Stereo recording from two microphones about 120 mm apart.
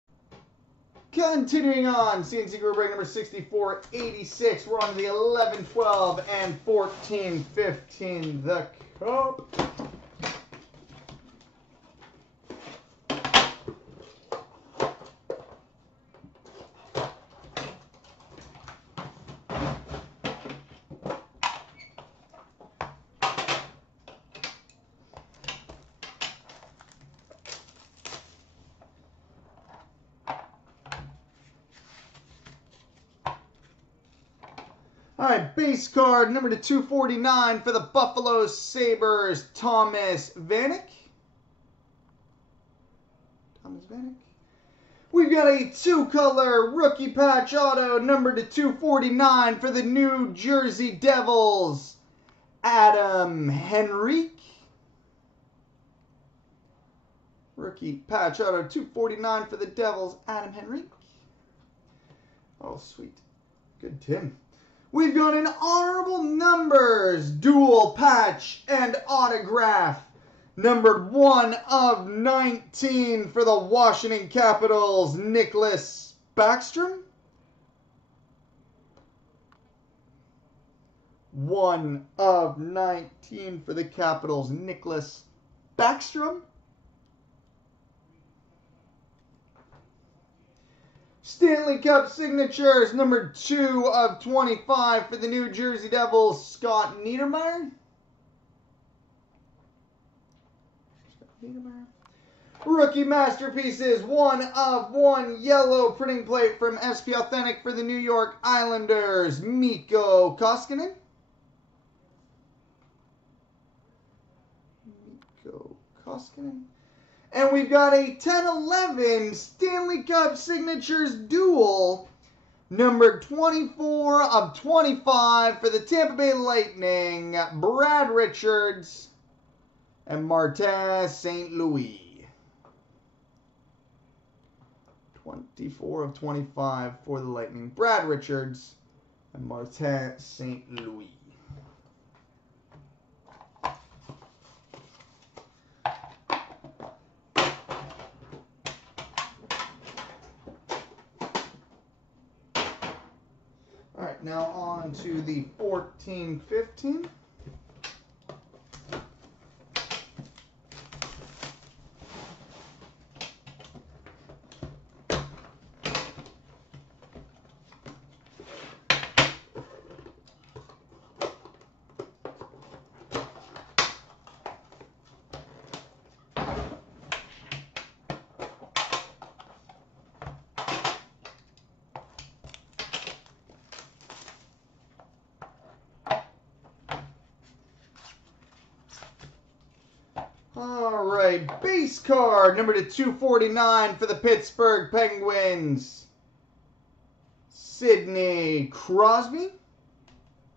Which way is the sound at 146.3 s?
15° left (ahead or behind).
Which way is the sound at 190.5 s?
30° left (ahead or behind).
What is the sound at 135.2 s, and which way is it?
Speech, 30° left (ahead or behind).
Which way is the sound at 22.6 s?
5° left (ahead or behind).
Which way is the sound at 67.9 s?
30° left (ahead or behind).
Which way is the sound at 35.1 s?
20° left (ahead or behind).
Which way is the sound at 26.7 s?
10° left (ahead or behind).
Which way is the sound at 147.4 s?
Centre (ahead or behind).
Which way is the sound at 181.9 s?
5° left (ahead or behind).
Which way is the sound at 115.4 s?
30° left (ahead or behind).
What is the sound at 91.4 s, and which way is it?
A man's voice, 20° left (ahead or behind).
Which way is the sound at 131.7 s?
30° left (ahead or behind).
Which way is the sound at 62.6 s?
20° left (ahead or behind).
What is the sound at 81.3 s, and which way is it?
Speech, 30° left (ahead or behind).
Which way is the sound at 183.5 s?
15° left (ahead or behind).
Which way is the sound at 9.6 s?
10° left (ahead or behind).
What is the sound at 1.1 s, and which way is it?
Speech, 30° left (ahead or behind).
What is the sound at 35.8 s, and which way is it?
Speech, 30° left (ahead or behind).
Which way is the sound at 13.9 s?
20° left (ahead or behind).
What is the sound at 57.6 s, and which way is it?
Speech, 25° left (ahead or behind).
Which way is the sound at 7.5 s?
20° left (ahead or behind).